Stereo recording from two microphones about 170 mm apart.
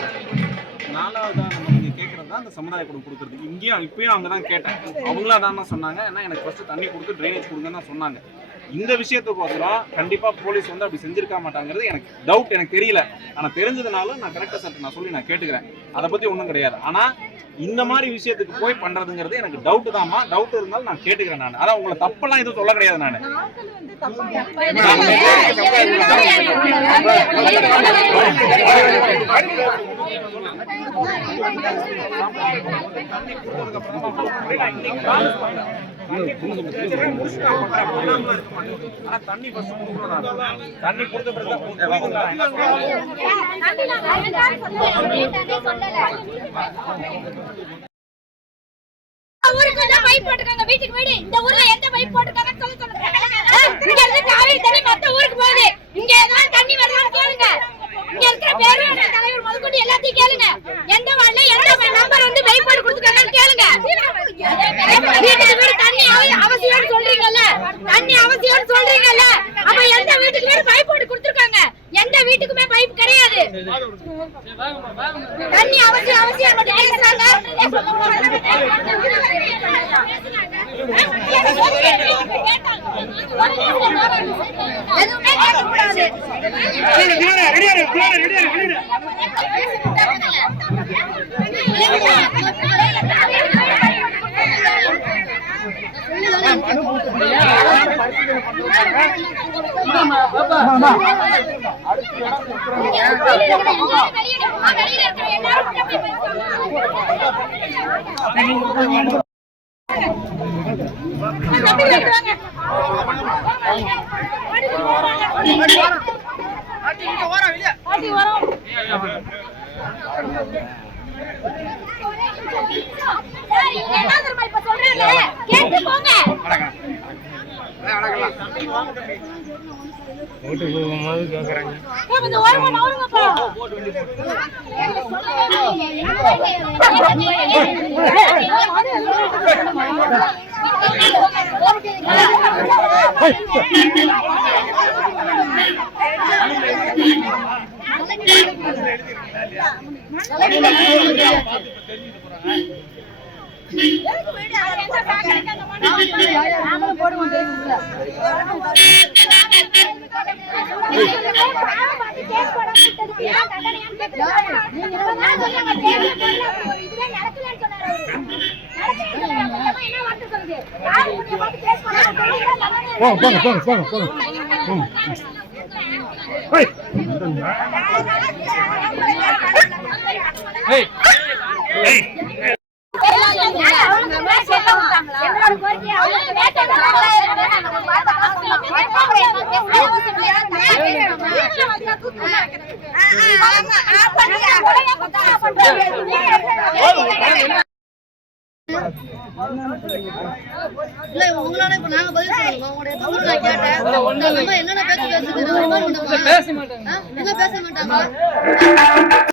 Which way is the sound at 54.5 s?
30° left (ahead or behind).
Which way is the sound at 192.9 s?
55° left (ahead or behind).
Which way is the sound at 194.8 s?
35° left (ahead or behind).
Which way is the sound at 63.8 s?
50° left (ahead or behind).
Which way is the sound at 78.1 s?
55° left (ahead or behind).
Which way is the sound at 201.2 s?
90° left.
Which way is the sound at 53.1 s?
45° left (ahead or behind).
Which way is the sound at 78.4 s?
40° left (ahead or behind).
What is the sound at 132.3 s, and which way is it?
Speech, 30° left (ahead or behind).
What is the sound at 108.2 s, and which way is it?
Chatter, 60° left (ahead or behind).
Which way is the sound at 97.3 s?
55° left (ahead or behind).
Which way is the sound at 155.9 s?
40° left (ahead or behind).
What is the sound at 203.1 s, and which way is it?
Chatter, 90° left.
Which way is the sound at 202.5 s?
90° left.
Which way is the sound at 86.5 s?
55° left (ahead or behind).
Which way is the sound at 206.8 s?
85° left.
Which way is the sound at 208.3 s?
65° left (ahead or behind).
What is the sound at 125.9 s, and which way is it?
Speech, 25° left (ahead or behind).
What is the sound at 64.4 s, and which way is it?
A woman's voice, 30° left (ahead or behind).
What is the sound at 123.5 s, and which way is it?
Children playing, 35° right (ahead or behind).